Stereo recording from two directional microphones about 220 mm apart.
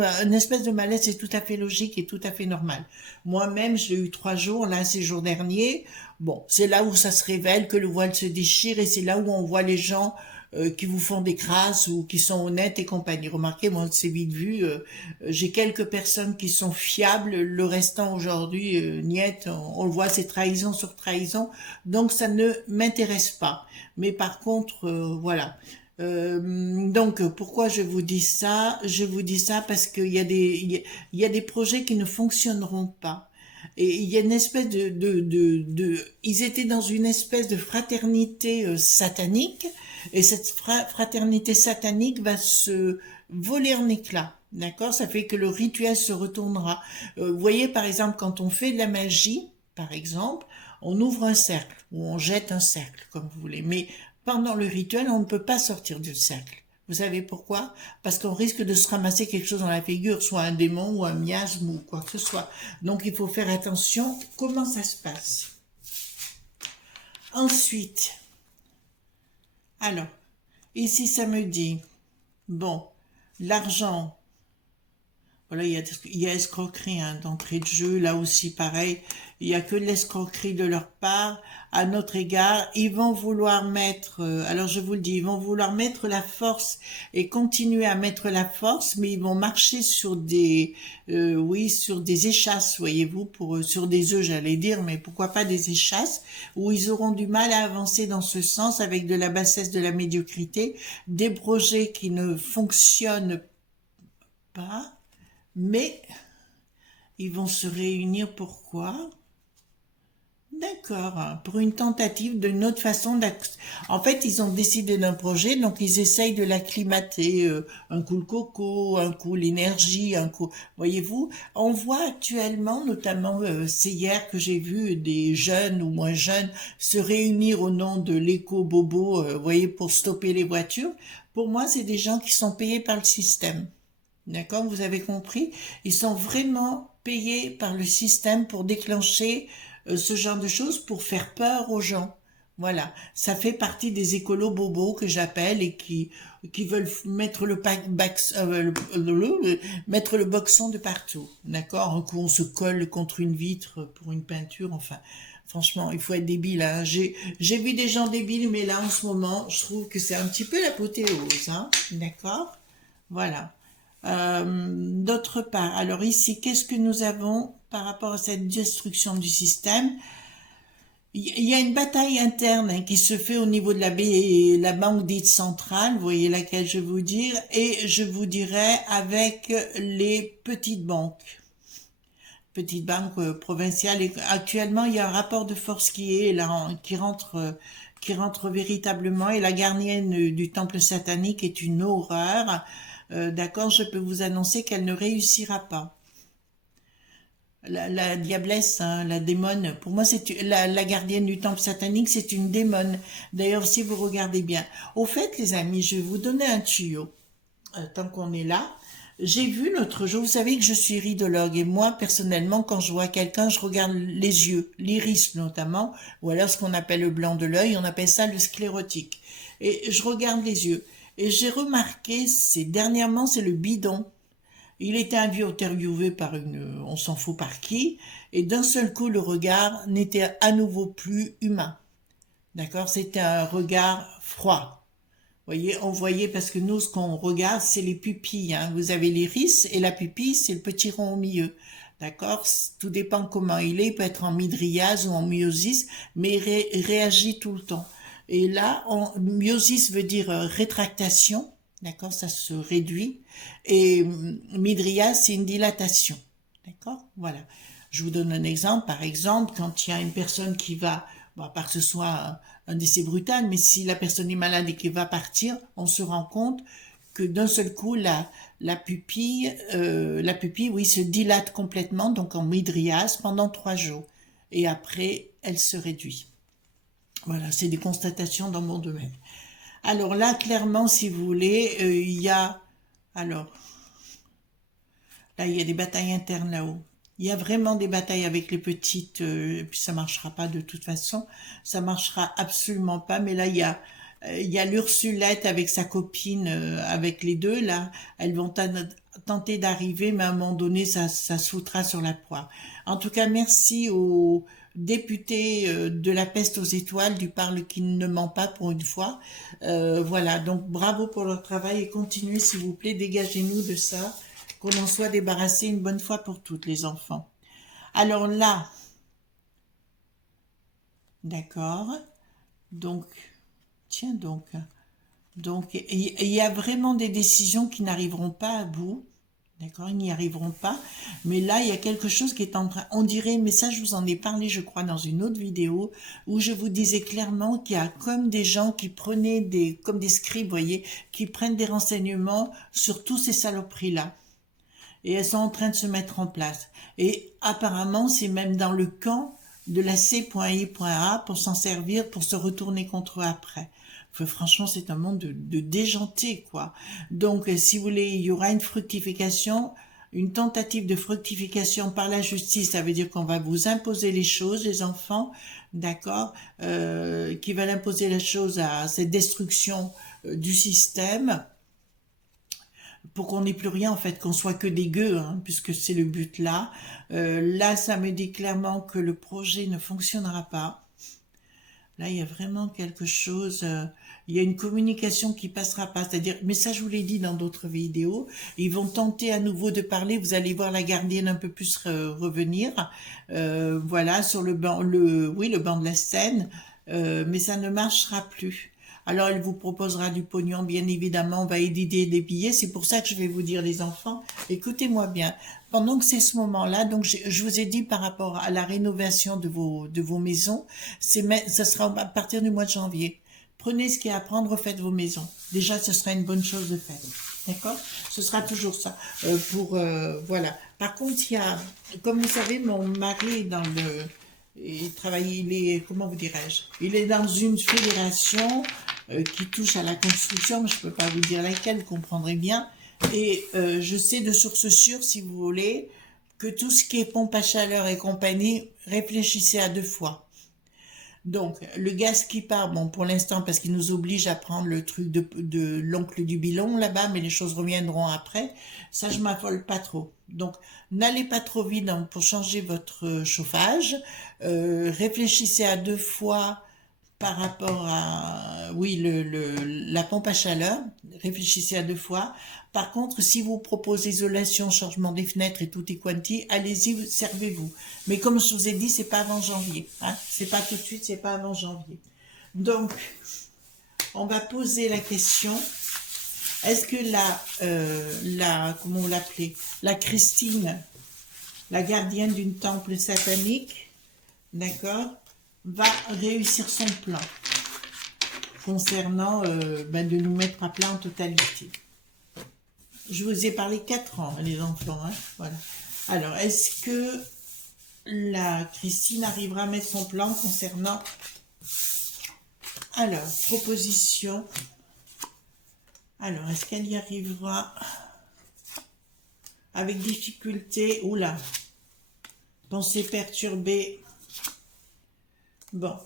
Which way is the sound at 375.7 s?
30° right (ahead or behind).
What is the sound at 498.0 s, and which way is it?
Speech, 30° right (ahead or behind).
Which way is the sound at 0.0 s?
35° right (ahead or behind).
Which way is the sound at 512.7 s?
30° right (ahead or behind).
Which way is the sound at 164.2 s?
30° right (ahead or behind).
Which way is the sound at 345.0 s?
35° right (ahead or behind).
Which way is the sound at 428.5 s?
Centre (ahead or behind).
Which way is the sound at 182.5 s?
30° right (ahead or behind).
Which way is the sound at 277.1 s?
35° right (ahead or behind).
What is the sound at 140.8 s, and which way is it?
Speech, 30° right (ahead or behind).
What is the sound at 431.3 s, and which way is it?
Speech, 30° right (ahead or behind).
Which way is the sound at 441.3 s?
30° right (ahead or behind).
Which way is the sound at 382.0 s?
35° right (ahead or behind).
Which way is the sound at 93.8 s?
35° right (ahead or behind).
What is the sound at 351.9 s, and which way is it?
Speech, 35° right (ahead or behind).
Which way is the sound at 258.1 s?
35° right (ahead or behind).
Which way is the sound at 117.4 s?
30° right (ahead or behind).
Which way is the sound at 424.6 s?
40° right (ahead or behind).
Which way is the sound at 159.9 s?
40° right (ahead or behind).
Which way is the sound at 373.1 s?
30° right (ahead or behind).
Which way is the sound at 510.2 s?
30° right (ahead or behind).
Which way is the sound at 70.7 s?
30° right (ahead or behind).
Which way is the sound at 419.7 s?
35° right (ahead or behind).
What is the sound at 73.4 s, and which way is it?
Speech, 35° right (ahead or behind).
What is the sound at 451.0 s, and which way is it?
Speech, 35° right (ahead or behind).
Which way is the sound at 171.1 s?
35° right (ahead or behind).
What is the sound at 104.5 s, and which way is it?
Speech, 35° right (ahead or behind).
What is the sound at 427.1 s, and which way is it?
Speech, 35° right (ahead or behind).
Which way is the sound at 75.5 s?
35° right (ahead or behind).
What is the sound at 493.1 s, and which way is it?
Speech, 30° right (ahead or behind).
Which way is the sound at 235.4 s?
35° right (ahead or behind).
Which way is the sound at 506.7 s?
30° right (ahead or behind).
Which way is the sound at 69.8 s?
35° right (ahead or behind).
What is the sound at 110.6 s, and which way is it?
Speech, 30° right (ahead or behind).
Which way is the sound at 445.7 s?
35° right (ahead or behind).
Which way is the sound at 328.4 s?
30° right (ahead or behind).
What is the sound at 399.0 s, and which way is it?
A woman's voice, 30° right (ahead or behind).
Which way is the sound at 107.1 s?
30° right (ahead or behind).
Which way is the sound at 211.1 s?
35° right (ahead or behind).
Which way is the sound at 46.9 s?
35° right (ahead or behind).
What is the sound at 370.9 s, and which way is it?
Speech, 35° right (ahead or behind).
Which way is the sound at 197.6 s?
35° right (ahead or behind).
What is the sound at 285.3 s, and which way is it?
Speech, 35° right (ahead or behind).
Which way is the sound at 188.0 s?
35° right (ahead or behind).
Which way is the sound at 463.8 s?
35° right (ahead or behind).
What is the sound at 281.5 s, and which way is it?
Speech, 35° right (ahead or behind).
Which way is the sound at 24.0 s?
35° right (ahead or behind).